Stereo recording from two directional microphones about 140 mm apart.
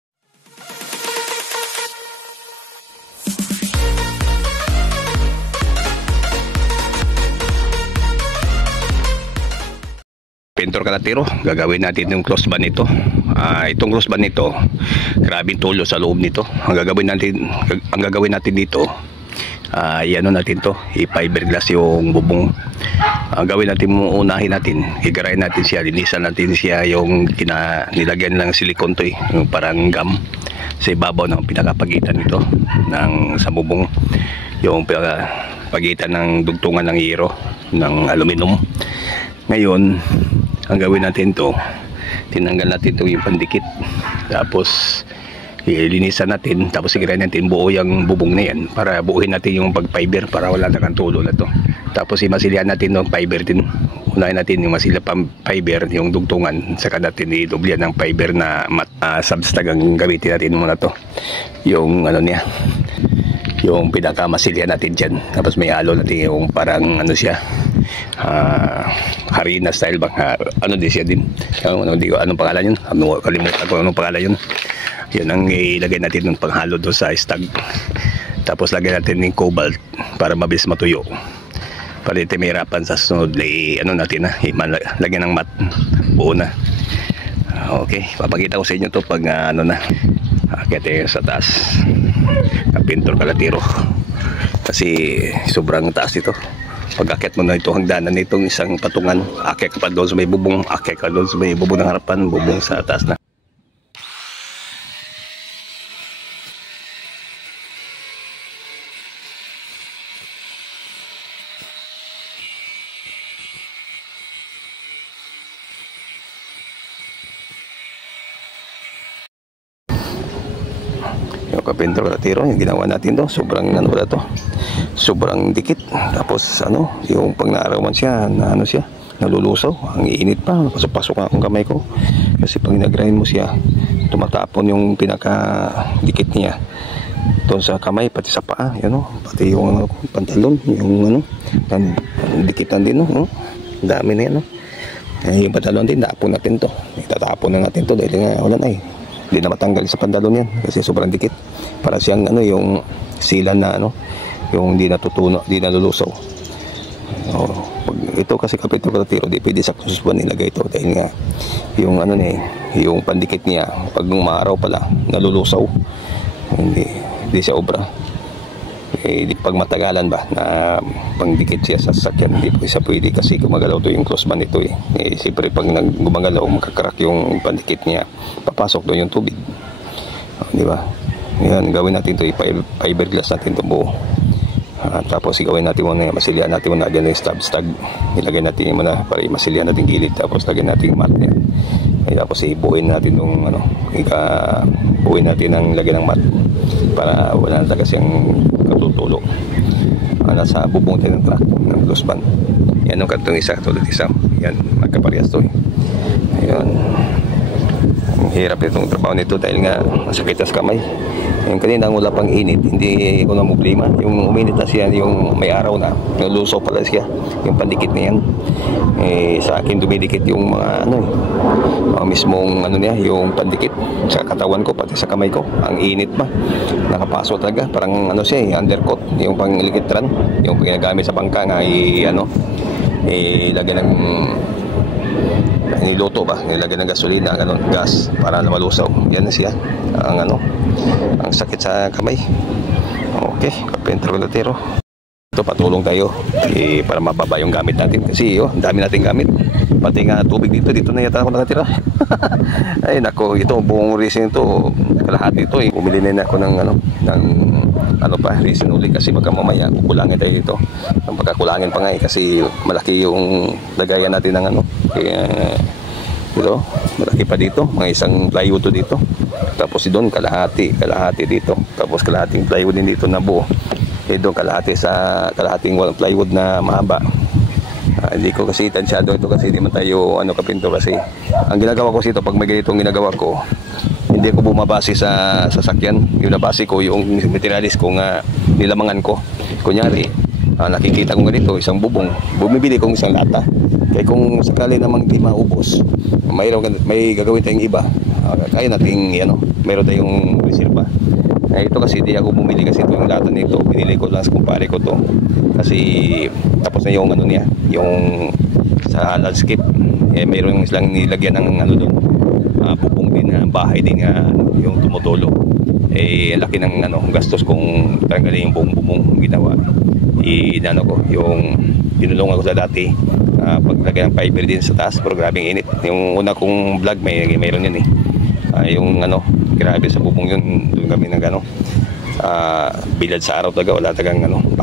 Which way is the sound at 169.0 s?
35° left (ahead or behind).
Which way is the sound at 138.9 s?
5° left (ahead or behind).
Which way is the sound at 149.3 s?
25° left (ahead or behind).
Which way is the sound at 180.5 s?
25° left (ahead or behind).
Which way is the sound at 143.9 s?
15° left (ahead or behind).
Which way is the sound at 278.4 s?
20° left (ahead or behind).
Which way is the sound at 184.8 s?
30° left (ahead or behind).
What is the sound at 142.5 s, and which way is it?
Speech, 25° left (ahead or behind).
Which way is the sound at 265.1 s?
35° left (ahead or behind).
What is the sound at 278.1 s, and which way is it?
Speech, 35° left (ahead or behind).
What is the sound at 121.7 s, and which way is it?
Speech, 10° left (ahead or behind).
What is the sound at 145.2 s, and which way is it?
Speech, 35° left (ahead or behind).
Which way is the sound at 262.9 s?
30° left (ahead or behind).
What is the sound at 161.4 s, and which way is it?
Speech, 25° left (ahead or behind).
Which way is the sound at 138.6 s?
25° left (ahead or behind).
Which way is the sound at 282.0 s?
35° left (ahead or behind).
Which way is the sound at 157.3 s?
15° left (ahead or behind).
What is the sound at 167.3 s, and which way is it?
Speech, 35° left (ahead or behind).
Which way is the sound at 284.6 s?
35° left (ahead or behind).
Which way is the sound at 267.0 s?
20° left (ahead or behind).